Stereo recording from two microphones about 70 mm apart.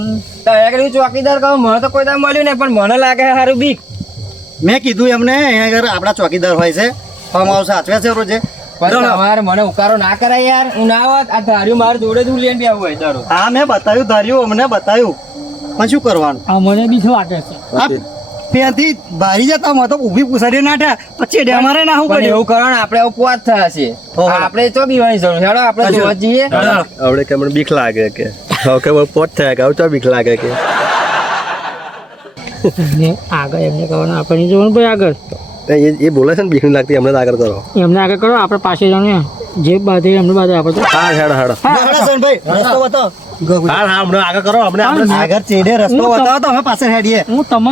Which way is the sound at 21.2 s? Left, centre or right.
Centre.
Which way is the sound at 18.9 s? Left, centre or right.
Right.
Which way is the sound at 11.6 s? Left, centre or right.
Right.